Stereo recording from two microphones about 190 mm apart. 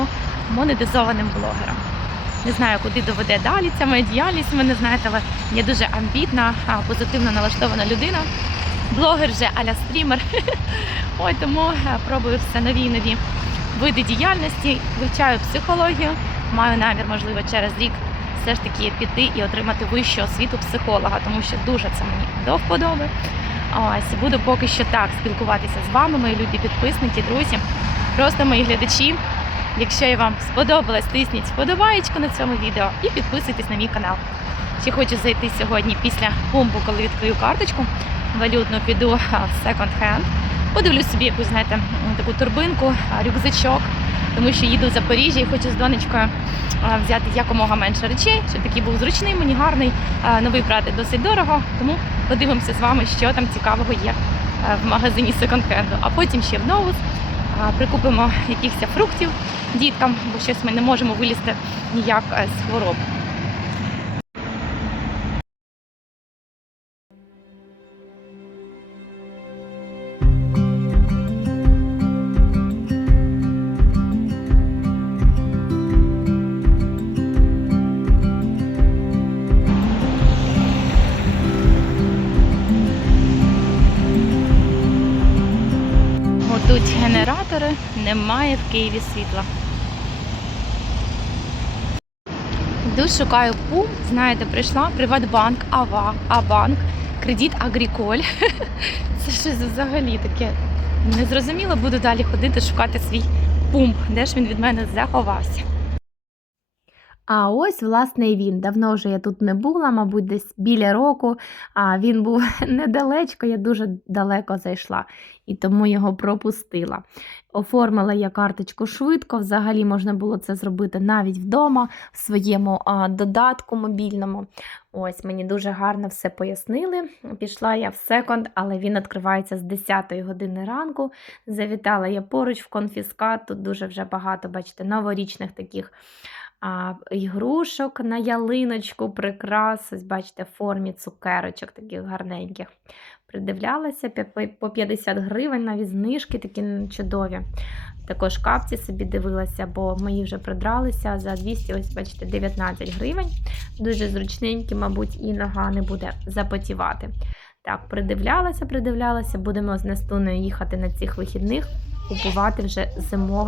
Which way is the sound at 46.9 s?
5° right (ahead or behind).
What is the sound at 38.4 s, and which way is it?
Speech, centre (ahead or behind).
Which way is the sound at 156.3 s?
5° left (ahead or behind).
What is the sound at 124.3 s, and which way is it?
Speech, 10° left (ahead or behind).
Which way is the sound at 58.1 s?
5° right (ahead or behind).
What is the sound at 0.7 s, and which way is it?
Speech, centre (ahead or behind).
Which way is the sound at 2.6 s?
Centre (ahead or behind).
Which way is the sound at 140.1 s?
10° left (ahead or behind).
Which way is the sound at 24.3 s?
5° right (ahead or behind).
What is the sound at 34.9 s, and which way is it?
Speech, centre (ahead or behind).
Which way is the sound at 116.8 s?
15° left (ahead or behind).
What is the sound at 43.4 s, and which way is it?
Speech, 5° right (ahead or behind).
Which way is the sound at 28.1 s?
Centre (ahead or behind).